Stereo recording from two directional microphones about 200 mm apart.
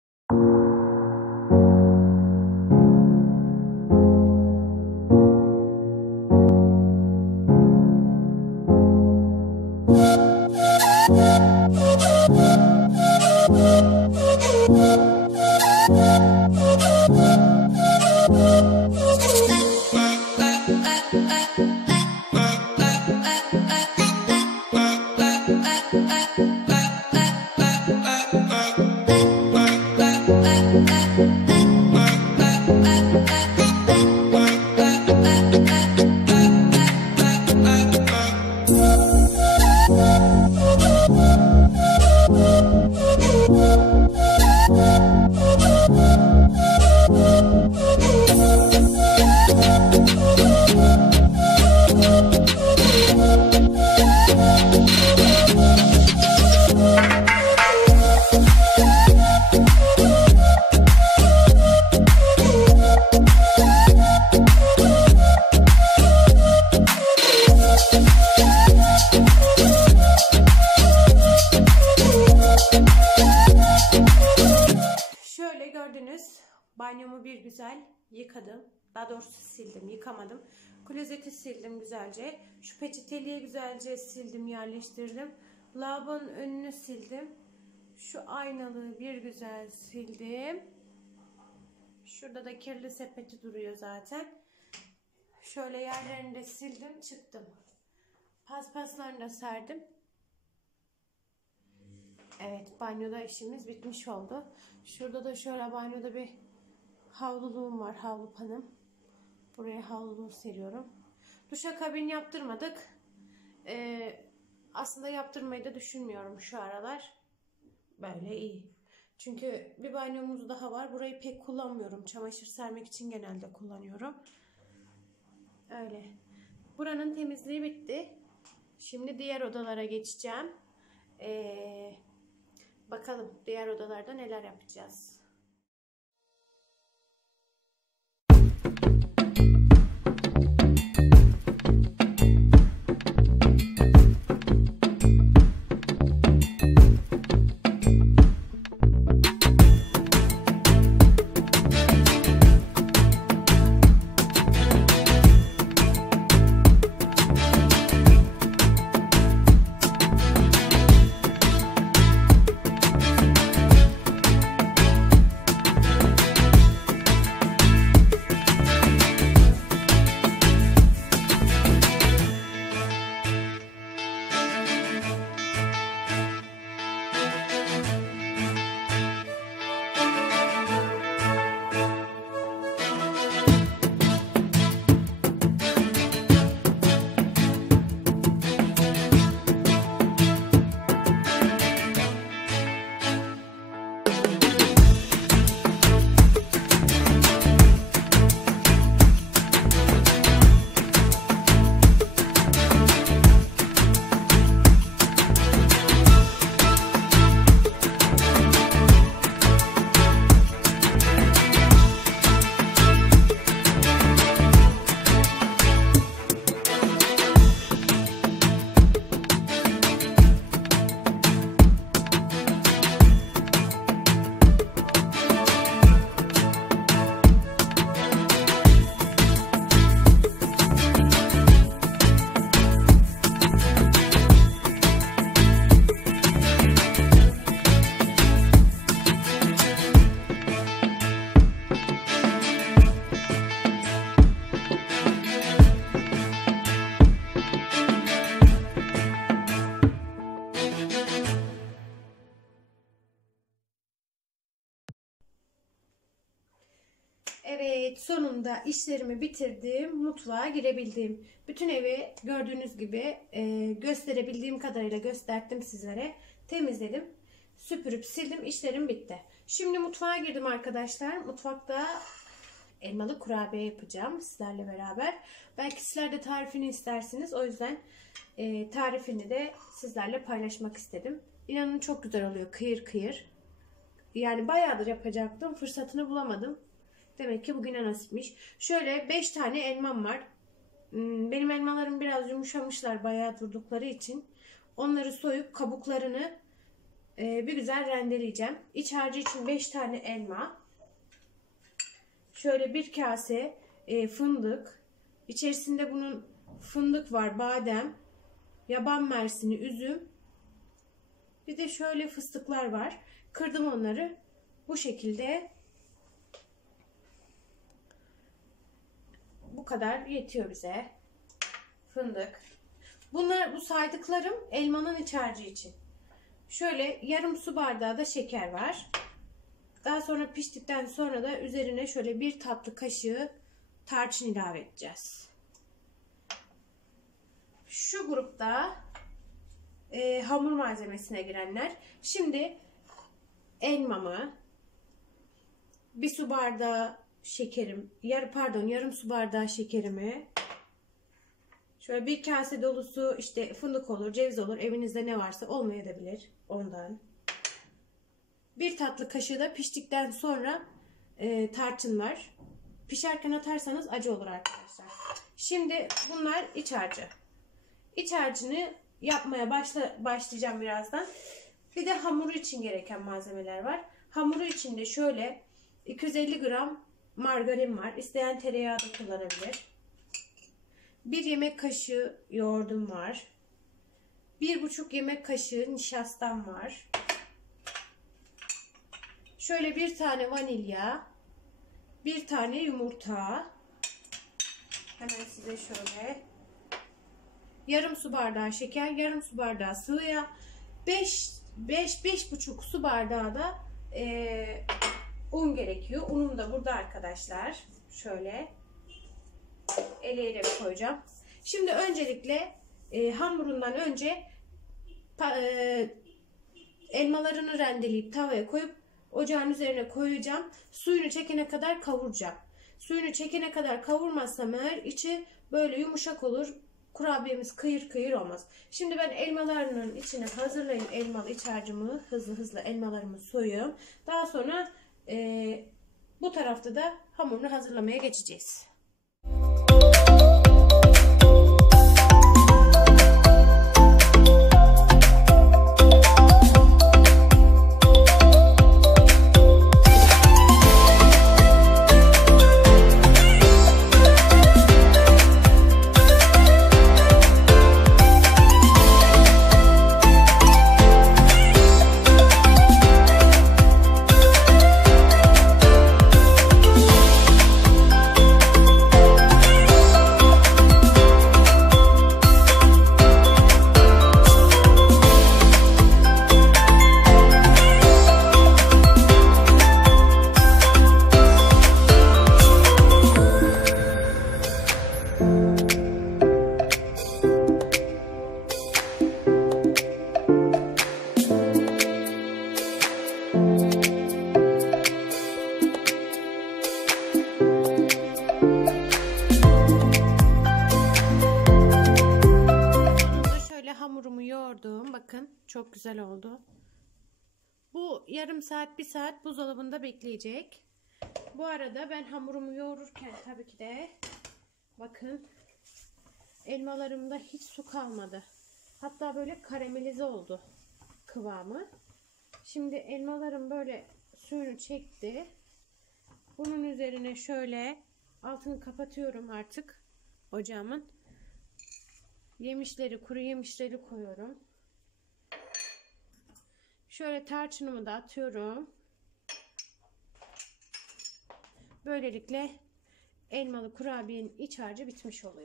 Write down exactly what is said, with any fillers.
Banyomu bir güzel yıkadım. Daha doğrusu sildim, yıkamadım. Klozeti sildim güzelce. Şu peçeteliği güzelce sildim, yerleştirdim. Lavabonun önünü sildim. Şu aynalığı bir güzel sildim. Şurada da kirli sepeti duruyor zaten. Şöyle yerlerini de sildim, çıktım. Paspaslarını da serdim. Evet, banyoda işimiz bitmiş oldu. Şurada da şöyle banyoda bir havluluğum var, havlu panım. Buraya havluluğu seriyorum. Duşakabin yaptırmadık. Ee, aslında yaptırmayı da düşünmüyorum şu aralar. Böyle iyi. Çünkü bir banyomuz daha var. Burayı pek kullanmıyorum. Çamaşır sermek için genelde kullanıyorum. Öyle. Buranın temizliği bitti. Şimdi diğer odalara geçeceğim. Ee, bakalım diğer odalarda neler yapacağız. Evet, sonunda işlerimi bitirdim, mutfağa girebildim. Bütün evi gördüğünüz gibi e, gösterebildiğim kadarıyla gösterdim sizlere. Temizledim, süpürüp sildim, işlerim bitti. Şimdi mutfağa girdim arkadaşlar. Mutfakta elmalı kurabiye yapacağım sizlerle beraber. Belki sizler de tarifini istersiniz. O yüzden e, tarifini de sizlerle paylaşmak istedim. İnanın çok güzel oluyor, kıyır kıyır. Yani bayağıdır yapacaktım, fırsatını bulamadım. Demek ki bugüne nasipmiş. Şöyle beş tane elmam var. Benim elmalarım biraz yumuşamışlar bayağı durdukları için. Onları soyup kabuklarını bir güzel rendeleyeceğim. İç harcı için beş tane elma. Şöyle bir kase fındık. İçerisinde bunun fındık var, badem, yaban mersini, üzüm. Bir de şöyle fıstıklar var. Kırdım onları. Bu şekilde. Bu kadar yetiyor bize. Fındık. Bunlar, bu saydıklarım elmanın iç harcı için. Şöyle yarım su bardağı da şeker var. Daha sonra piştikten sonra da üzerine şöyle bir tatlı kaşığı tarçın ilave edeceğiz. Şu grupta e, hamur malzemesine girenler. Şimdi elmamı, bir su bardağı şekerim, yarı pardon yarım su bardağı şekerimi, şöyle bir kase dolusu işte fındık olur, ceviz olur, evinizde ne varsa, olmayabilir ondan. Bir tatlı kaşığı da piştikten sonra e, tarçın var. Pişerken atarsanız acı olur arkadaşlar. Şimdi bunlar iç harcı. İç harcını yapmaya başla, başlayacağım birazdan. Bir de hamuru için gereken malzemeler var. Hamuru için de şöyle iki yüz elli gram margarin var. İsteyen tereyağı da kullanabilir. bir yemek kaşığı yoğurdum var. bir buçuk yemek kaşığı nişastam var. Şöyle bir tane vanilya, bir tane yumurta. Hemen size şöyle yarım su bardağı şeker, yarım su bardağı sıvı yağ, beş beş buçuk su bardağı da e, un gerekiyor. Unum da burada arkadaşlar. Şöyle eleğiyle koyacağım. Şimdi öncelikle e, hamurundan önce e, elmalarını rendeleyip tavaya koyup ocağın üzerine koyacağım. Suyunu çekene kadar kavuracağım. Suyunu çekene kadar kavurmazsam eğer içi böyle yumuşak olur. Kurabiyemiz kıyır kıyır olmaz. Şimdi ben elmalarının içine hazırlayayım. Elmalı iç harcımı hızlı hızlı elmalarımı soyuyorum. Daha sonra e, bu tarafta da hamurunu hazırlamaya geçeceğiz. Bakın çok güzel oldu. Bu yarım saat bir saat buzdolabında bekleyecek. Bu arada ben hamurumu yoğururken tabii ki de bakın elmalarımda hiç su kalmadı. Hatta böyle karamelize oldu kıvamı. Şimdi elmalarım böyle suyunu çekti. Bunun üzerine şöyle altını kapatıyorum artık ocağımın. Yemişleri, kuru yemişleri koyuyorum. Şöyle tarçınımı da atıyorum. Böylelikle elmalı kurabiyenin iç harcı bitmiş oluyor.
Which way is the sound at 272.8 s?
30° left (ahead or behind).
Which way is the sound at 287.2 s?
40° left (ahead or behind).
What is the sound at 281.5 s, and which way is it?
Speech, 40° left (ahead or behind).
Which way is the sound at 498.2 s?
Centre (ahead or behind).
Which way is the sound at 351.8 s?
30° left (ahead or behind).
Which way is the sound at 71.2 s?
Centre (ahead or behind).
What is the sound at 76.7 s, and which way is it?
A woman's voice, 10° right (ahead or behind).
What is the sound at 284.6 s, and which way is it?
A woman's voice, 40° left (ahead or behind).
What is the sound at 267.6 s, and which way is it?
Speech, 35° left (ahead or behind).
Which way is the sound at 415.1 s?
35° left (ahead or behind).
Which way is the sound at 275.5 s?
35° left (ahead or behind).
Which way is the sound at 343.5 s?
30° left (ahead or behind).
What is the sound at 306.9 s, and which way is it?
A woman's voice, 35° left (ahead or behind).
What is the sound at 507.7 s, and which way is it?
A woman's voice, 40° right (ahead or behind).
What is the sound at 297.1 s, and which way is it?
A woman's voice, 40° left (ahead or behind).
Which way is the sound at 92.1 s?
5° right (ahead or behind).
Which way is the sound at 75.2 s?
15° right (ahead or behind).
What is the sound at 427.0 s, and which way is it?
A woman's voice, 35° left (ahead or behind).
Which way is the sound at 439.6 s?
Centre (ahead or behind).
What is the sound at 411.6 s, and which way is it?
A woman's voice, 35° left (ahead or behind).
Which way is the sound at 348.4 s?
35° left (ahead or behind).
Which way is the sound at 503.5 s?
45° right (ahead or behind).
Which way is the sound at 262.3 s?
35° left (ahead or behind).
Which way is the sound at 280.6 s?
25° left (ahead or behind).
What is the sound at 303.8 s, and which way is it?
A woman's voice, 40° left (ahead or behind).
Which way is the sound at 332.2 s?
35° left (ahead or behind).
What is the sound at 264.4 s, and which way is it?
Speech, 35° left (ahead or behind).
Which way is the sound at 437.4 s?
50° left (ahead or behind).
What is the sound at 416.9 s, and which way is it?
A woman's voice, 35° left (ahead or behind).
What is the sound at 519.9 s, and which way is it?
Speech, 50° right (ahead or behind).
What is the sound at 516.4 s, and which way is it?
Speech, 50° right (ahead or behind).